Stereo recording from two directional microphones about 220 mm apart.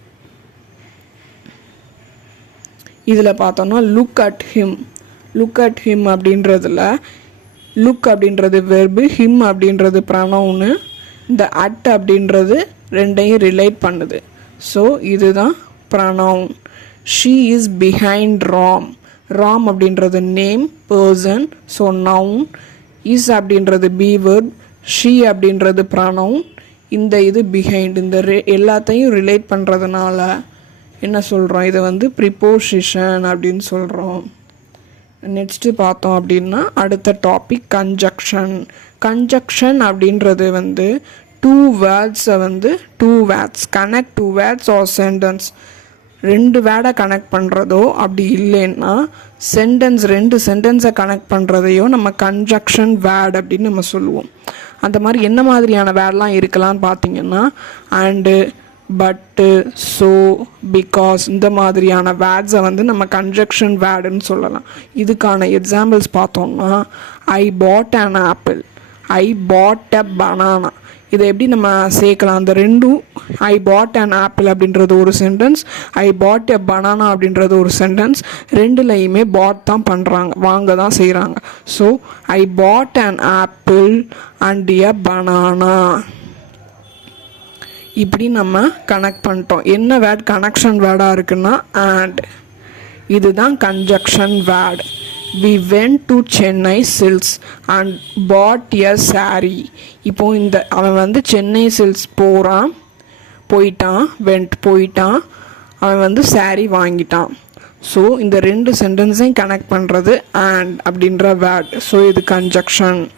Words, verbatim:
இதில் பார்த்தோன்னா look at him, look at him அப்படின்றதுல லுக் அப்படின்றது வெர்பு, ஹிம் அப்படின்றது ப்ரனவுனு, இந்த அட் அப்படின்றது ரெண்டையும் ரிலேட் பண்ணுது. ஸோ இதுதான் pronoun. She is behind Ram, Ram அப்படின்றது name, person, so noun. Is அப்படின்றது பி வெர்ப், ஷீ அப்படின்றது ப்ரனவுன். இந்த இது பிஹைண்ட், இந்த ரெ எல்லாத்தையும் ரிலேட் பண்ணுறதுனால என்ன சொல்கிறோம், இதை வந்து ப்ரிப்போசிஷன் அப்படின்னு சொல்கிறோம். நெக்ஸ்ட்டு பார்த்தோம் அப்படின்னா அடுத்த டாபிக் கன்ஜக்ஷன். கன்ஜக்ஷன் அப்படின்றது வந்து டூ வேர்ட்ஸை வந்து two words connect two words R sentence, ரெண்டு வேர்டை கனெக்ட் பண்ணுறதோ அப்படி இல்லைன்னா சென்டென்ஸ் ரெண்டு சென்டென்ஸை கனெக்ட் பண்ணுறதையோ நம்ம கன்ஜக்ஷன் வேர்ட் அப்படின்னு நம்ம சொல்லுவோம். அந்த மாதிரி என்ன மாதிரியான வேர்டெலாம் இருக்கலாம்னு பார்த்தீங்கன்னா அண்டு, பட்டு, ஸோ, பிகாஸ் இந்த மாதிரியான வேர்ட்ஸை வந்து நம்ம கன்ஜக்ஷன் வேர்டுன்னு சொல்லலாம். இதுக்கான எக்ஸாம்பிள்ஸ் பார்த்தோம்னா ஐ பாட் an apple, I pot a banana. இதை எப்படி நம்ம சேர்க்கலாம், அந்த ரெண்டும் ஐ பாட் அன் ஆப்பிள் அப்படின்றது ஒரு சென்டென்ஸ், ஐ பாட் எ பனானா அப்படின்றது ஒரு சென்டென்ஸ். ரெண்டுலையுமே பாட் தான் பண்ணுறாங்க, வாங்க தான் செய்கிறாங்க. So I pot an apple and a banana. இப்படி நம்ம கனெக்ட் பண்ணிட்டோம். என்ன வேர்ட் கனெக்ஷன் வேர்டாக இருக்குன்னா அண்ட். இதுதான் conjunction word. we went to Chennai Silks and bought a saree. இப்போ இந்த அவன் வந்து சென்னை சில்க்ஸ் போகிறான், போயிட்டான், வெண்ட் போயிட்டான், அவன் வந்து சாரீ வாங்கிட்டான். ஸோ இந்த ரெண்டு சென்டென்ஸையும் கனெக்ட் பண்ணுறது அண்ட் அப்படின்ற வேர்ட். ஸோ இது கன்ஜக்ஷன்.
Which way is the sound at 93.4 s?
45° right (ahead or behind).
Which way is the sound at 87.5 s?
40° right (ahead or behind).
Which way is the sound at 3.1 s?
40° right (ahead or behind).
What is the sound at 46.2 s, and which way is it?
Speech, 40° right (ahead or behind).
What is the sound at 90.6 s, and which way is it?
A woman's voice, 45° right (ahead or behind).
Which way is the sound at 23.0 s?
35° right (ahead or behind).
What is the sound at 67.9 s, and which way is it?
Speech, 45° right (ahead or behind).